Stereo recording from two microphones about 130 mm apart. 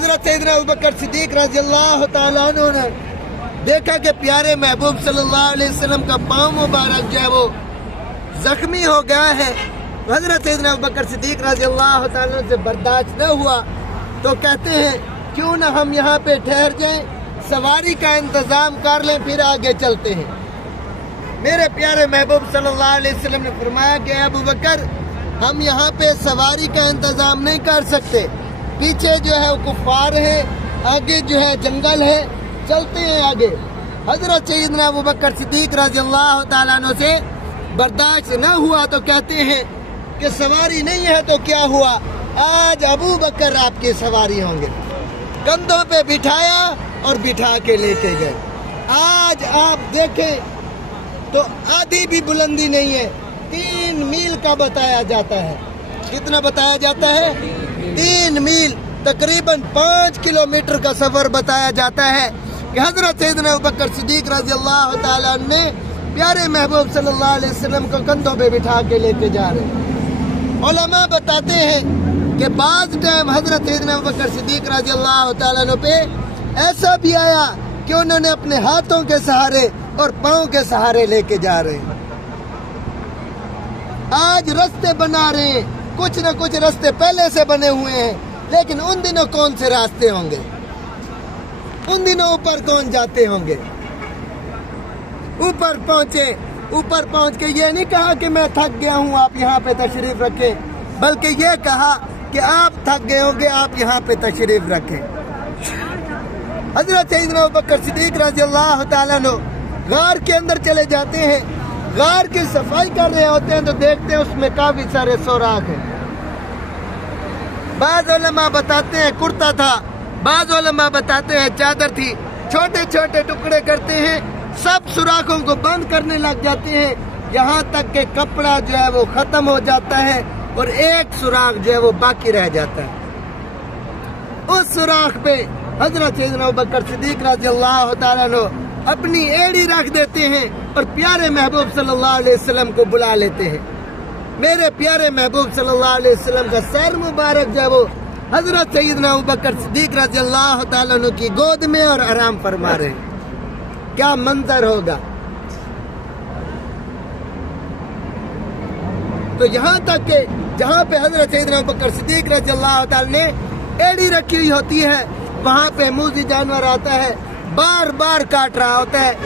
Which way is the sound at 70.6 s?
60° left (ahead or behind).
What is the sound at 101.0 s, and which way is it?
Speech, 35° left (ahead or behind).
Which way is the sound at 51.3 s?
85° left.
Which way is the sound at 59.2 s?
45° left (ahead or behind).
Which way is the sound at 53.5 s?
65° left (ahead or behind).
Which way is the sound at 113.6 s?
Centre (ahead or behind).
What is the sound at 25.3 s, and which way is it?
Speech, 40° left (ahead or behind).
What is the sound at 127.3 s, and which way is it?
A man's voice, 15° left (ahead or behind).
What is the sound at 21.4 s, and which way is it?
Speech, 90° left.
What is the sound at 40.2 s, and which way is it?
A man's voice, 90° left.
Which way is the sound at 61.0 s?
25° left (ahead or behind).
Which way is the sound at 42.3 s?
60° left (ahead or behind).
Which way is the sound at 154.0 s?
20° left (ahead or behind).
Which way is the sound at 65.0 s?
50° left (ahead or behind).